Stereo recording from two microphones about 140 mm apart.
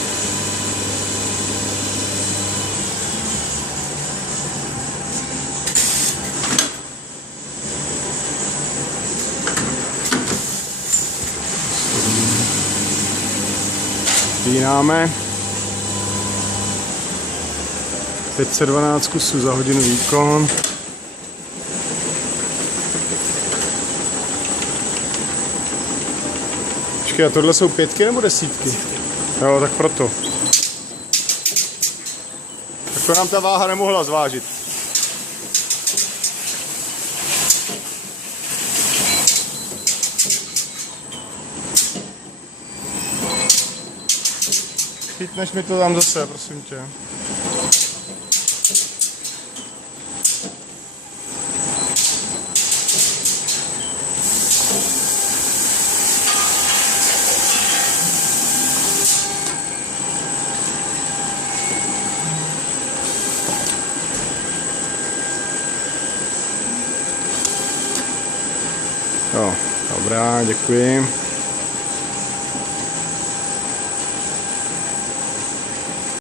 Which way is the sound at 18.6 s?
5° left (ahead or behind).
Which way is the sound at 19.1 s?
Centre (ahead or behind).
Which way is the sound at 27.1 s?
15° left (ahead or behind).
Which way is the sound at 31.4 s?
10° left (ahead or behind).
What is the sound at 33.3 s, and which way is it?
Speech, 30° left (ahead or behind).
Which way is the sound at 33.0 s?
15° left (ahead or behind).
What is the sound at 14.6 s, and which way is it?
Speech, 10° left (ahead or behind).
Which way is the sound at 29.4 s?
10° left (ahead or behind).